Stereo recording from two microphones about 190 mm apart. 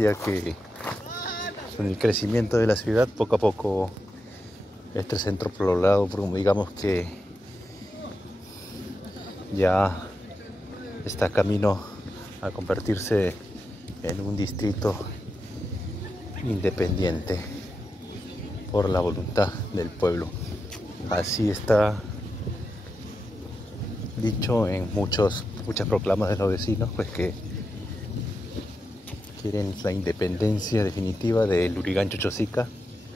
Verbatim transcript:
Ya que con el crecimiento de la ciudad, poco a poco este centro poblado, digamos que ya está camino a convertirse en un distrito independiente por la voluntad del pueblo. Así está dicho en muchos, muchas proclamas de los vecinos, pues que quieren la independencia definitiva de Lurigancho Chosica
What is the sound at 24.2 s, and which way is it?
Speech, 15° left (ahead or behind).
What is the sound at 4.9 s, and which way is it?
Speech, 20° left (ahead or behind).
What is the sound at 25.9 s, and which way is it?
Speech, 5° left (ahead or behind).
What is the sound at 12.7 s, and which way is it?
Speech, 15° left (ahead or behind).